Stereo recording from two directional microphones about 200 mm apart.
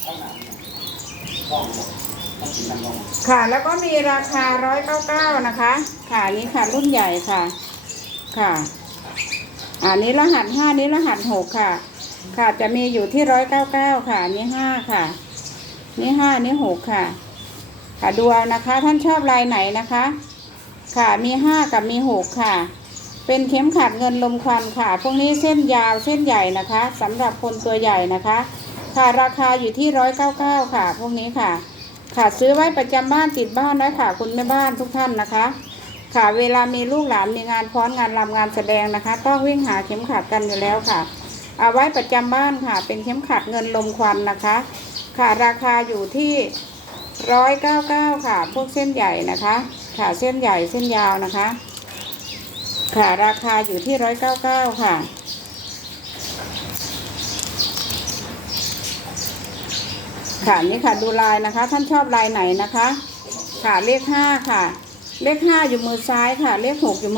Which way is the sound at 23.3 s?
20° left (ahead or behind).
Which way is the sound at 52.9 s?
20° left (ahead or behind).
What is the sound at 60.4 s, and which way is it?
A woman's voice, 20° left (ahead or behind).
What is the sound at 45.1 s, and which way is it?
A woman's voice, 20° left (ahead or behind).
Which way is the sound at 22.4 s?
20° left (ahead or behind).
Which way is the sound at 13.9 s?
25° left (ahead or behind).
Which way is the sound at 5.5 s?
15° left (ahead or behind).